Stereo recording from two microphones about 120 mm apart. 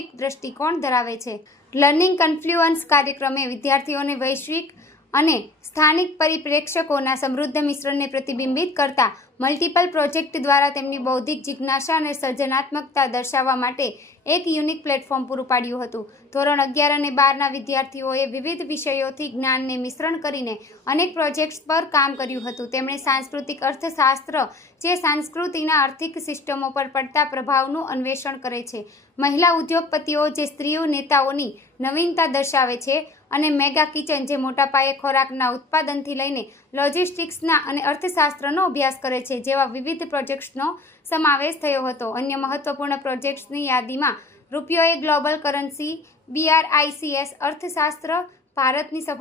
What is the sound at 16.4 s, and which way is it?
A woman's voice, 25° left (ahead or behind).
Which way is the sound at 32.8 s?
25° left (ahead or behind).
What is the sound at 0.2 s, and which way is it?
A woman's voice, 25° left (ahead or behind).